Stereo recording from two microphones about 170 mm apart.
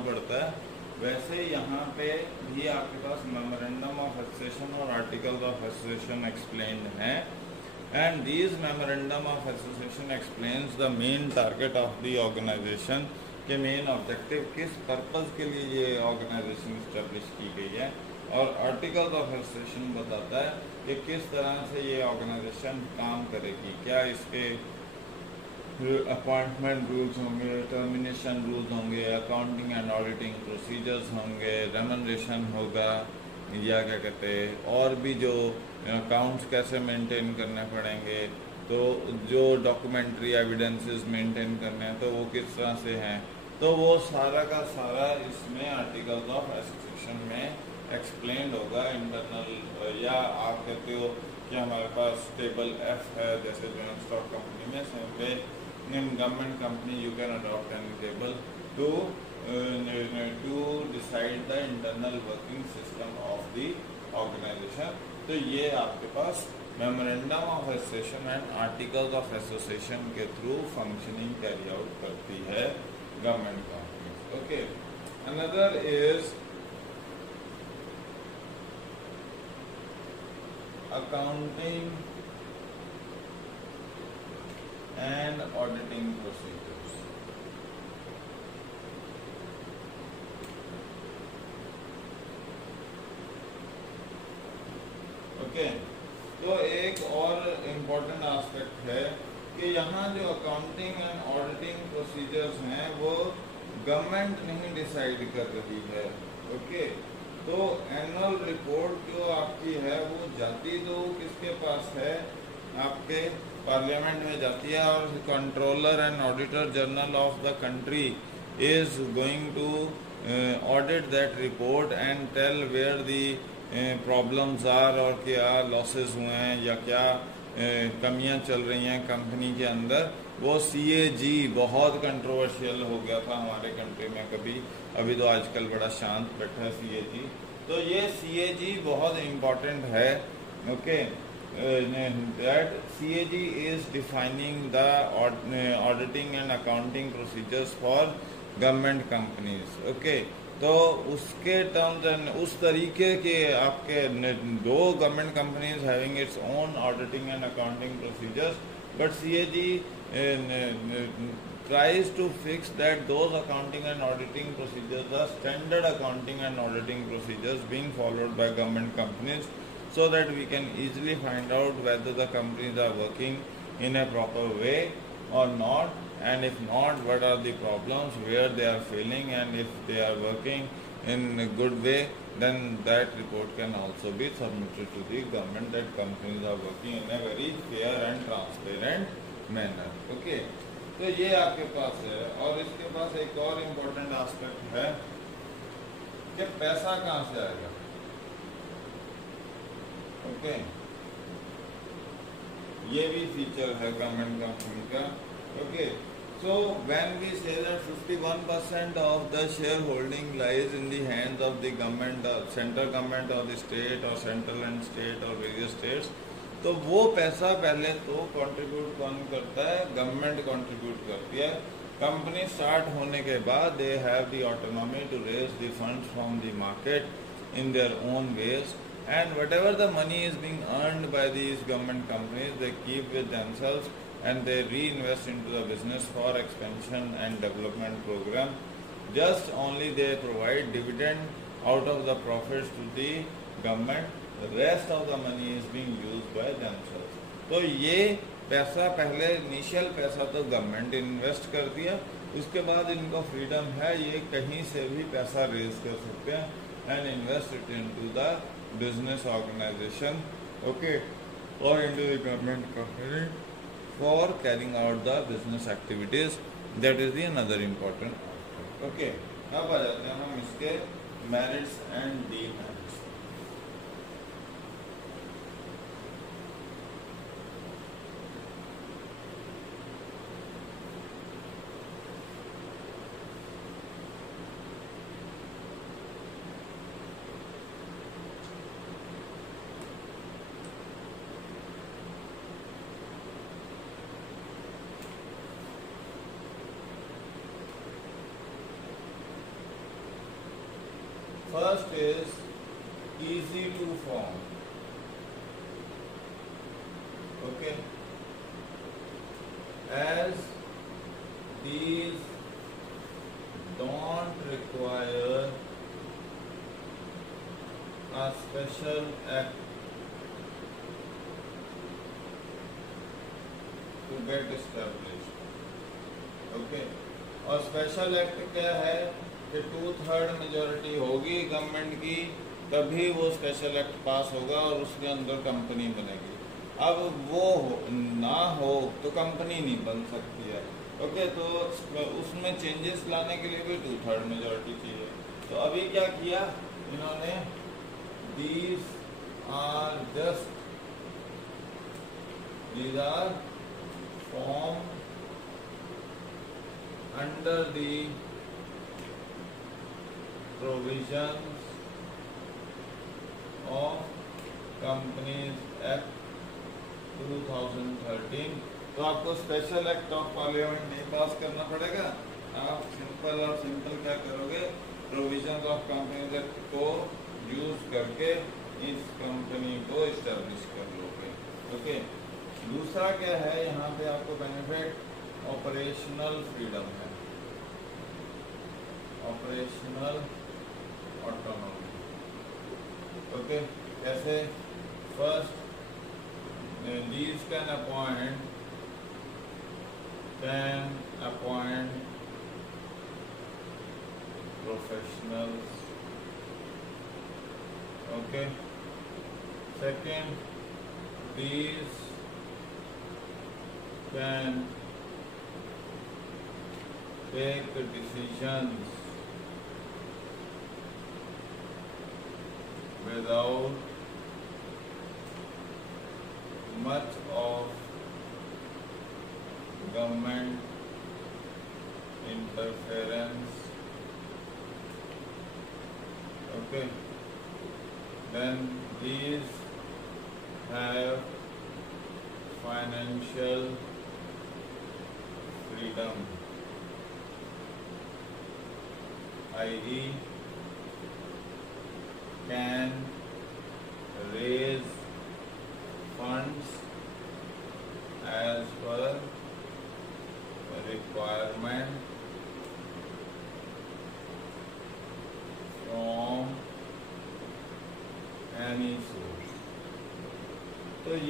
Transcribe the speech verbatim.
पड़ता है, वैसे यहाँ पे भी आपके पास मेमोरेंडम ऑफ एसोसिएशन और आर्टिकल्स ऑफ एसोसिएशन एक्सप्लेन्ड है। And these memorandum of association explains the main target of the organisation के मेन ऑब्जेक्टिव, किस पर्पज़ के लिए ये ऑर्गेनाइजेशन इस्टेब्लिश की गई है। और आर्टिकल्स ऑफ एसोसिएशन बताता है कि किस तरह से ये ऑर्गेनाइजेशन काम करेगी, क्या इसके अपॉइंटमेंट रूल्स होंगे, टर्मिनेशन रूल्स होंगे, अकाउंटिंग एंड ऑडिटिंग प्रोसीजर्स होंगे, रेमनरेशन होगा, या क्या कहते हैं और भी जो अकाउंट्स कैसे मेंटेन करने पड़ेंगे, तो जो डॉक्यूमेंट्री एविडेंसेस मेंटेन करने हैं तो वो किस तरह से हैं, तो वो सारा का सारा इसमें आर्टिकल्स ऑफ एसोसिएशन में एक्सप्लेन्ड होगा। इंटरनल या आप कहते हो कि हमारे पास टेबल एफ है जैसे जॉइंट स्टॉक कंपनी में, same way in government company you can adopt any table to to decide the internal working system of the organisation. तो ये आपके पास memorandum of association and articles of association के through functioning carry out करती है government company. Okay, another is accounting and auditing procedures। Okay, तो एक और important aspect है कि यहाँ जो अकाउंटिंग एंड ऑडिटिंग प्रोसीजर्स हैं वो गवर्नमेंट नहीं डिसाइड कर रही है। ओके, तो एनुअल रिपोर्ट जो आपकी है वो जाती तो किसके पास है, आपके पार्लियामेंट में जाती है, और controller and auditor general of the country is going to audit that report and tell where the problems are, और क्या लॉसेस हुए हैं या क्या uh, कमियां चल रही हैं कंपनी के अंदर। वो सी ए जी बहुत कंट्रोवर्शियल हो गया था हमारे कंट्री में कभी, अभी तो आजकल बड़ा शांत बैठा है सी ए जी। तो ये सी ए जी बहुत इम्पॉर्टेंट है। Okay, that C A ji is defining the auditing and accounting procedures for government companies. Okay, तो उसके टर्म्स एंड उस तरीके के आपके दो government companies having its own auditing and accounting procedures, but C A G uh, uh, tries to fix that those accounting and auditing procedures are standard accounting and auditing procedures being followed by government companies, so that we can easily find out whether the companies are working in a proper way or not, and if not, what are the problems, where they are failing, and if they are working in a good way, then that report can also be submitted to the government that companies are working in a very fair and transparent manner। okay, तो ये आपके पास है। और इसके पास एक और important aspect है कि पैसा कहाँ से आएगा। ओके, ये भी फीचर है गवर्नमेंट कंपनी का। Okay, so when we say that fifty-one percent of the shareholding lies in the hands of the government, uh, central government or the state or central and state or various states, तो वो पैसा पहले तो contribute कौन करता है, government contribute करती है। कंपनी स्टार्ट होने के बाद they have the autonomy to raise the funds from the market in their own ways, and whatever the money is being earned by these government companies, they keep with themselves and they reinvest into the business for expansion and development program, Just only they provide dividend out of the profits to the government. The rest of the money is being used by themselves. तो ये पैसा पहले initial पैसा तो government invest कर दिया, उसके बाद इनको फ्रीडम है ये कहीं से भी पैसा रेज कर सकते हैं and invest it into the business organisation, okay, और into the government company for carrying out the business activities. That is the another important. Okay, अब आ जाते हैं हम इसके merits and demerits. First is easy to form. Okay, as these don't require a special act to get established. Okay, और special act क्या है कि to third majority होगी गवर्नमेंट की तभी वो स्पेशल एक्ट पास होगा और उसके अंदर कंपनी बनेगी. अब वो हो, ना हो तो कंपनी नहीं बन सकती है. ओके, तो उसमें चेंजेस लाने के लिए भी टू थर्ड मेजॉरिटी चाहिए. तो अभी क्या किया इन्होंने, these are just these are form under the provisions of Companies Act two thousand thirteen. तो आपको स्पेशल एक्ट ऑफ पार्लियामेंट नहीं पास करना पड़ेगा, आप सिंपल और सिंपल क्या करोगे, प्रोविजंस ऑफ कंपनीज एक्ट को यूज करके इस कंपनी को इस्टेब्लिश कर लोगे. ओके, दूसरा क्या है यहाँ पे आपको बेनिफिट, ऑपरेशनल फ्रीडम है, ऑपरेशनल ऑटोनॉमी. ओके, कैसे, first these can appoint can appoint professionals. Okay, second, these can take decisions without much of government interference. Okay, then these have financial freedom, that is can raise funds as per requirement from any source. तो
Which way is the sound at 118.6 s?
70° right (ahead or behind).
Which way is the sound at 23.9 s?
65° right (ahead or behind).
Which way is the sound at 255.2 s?
65° right (ahead or behind).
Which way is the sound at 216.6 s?
70° right (ahead or behind).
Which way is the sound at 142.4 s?
55° right (ahead or behind).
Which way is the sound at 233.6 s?
55° right (ahead or behind).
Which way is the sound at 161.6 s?
65° right (ahead or behind).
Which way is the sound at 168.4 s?
60° right (ahead or behind).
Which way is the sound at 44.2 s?
65° right (ahead or behind).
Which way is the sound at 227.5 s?
65° right (ahead or behind).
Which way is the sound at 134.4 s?
65° right (ahead or behind).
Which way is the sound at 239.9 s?
60° right (ahead or behind).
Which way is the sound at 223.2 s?
65° right (ahead or behind).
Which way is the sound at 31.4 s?
75° right (ahead or behind).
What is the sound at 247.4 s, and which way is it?
A man's voice, 60° right (ahead or behind).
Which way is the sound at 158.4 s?
55° right (ahead or behind).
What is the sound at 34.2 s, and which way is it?
Speech, 75° right (ahead or behind).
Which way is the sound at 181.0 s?
70° right (ahead or behind).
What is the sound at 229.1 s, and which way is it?
A man's voice, 65° right (ahead or behind).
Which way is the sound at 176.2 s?
65° right (ahead or behind).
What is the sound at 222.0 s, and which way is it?
A man's voice, 40° right (ahead or behind).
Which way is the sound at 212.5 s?
75° right (ahead or behind).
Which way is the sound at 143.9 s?
65° right (ahead or behind).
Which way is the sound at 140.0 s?
65° right (ahead or behind).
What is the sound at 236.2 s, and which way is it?
A man's voice, 60° right (ahead or behind).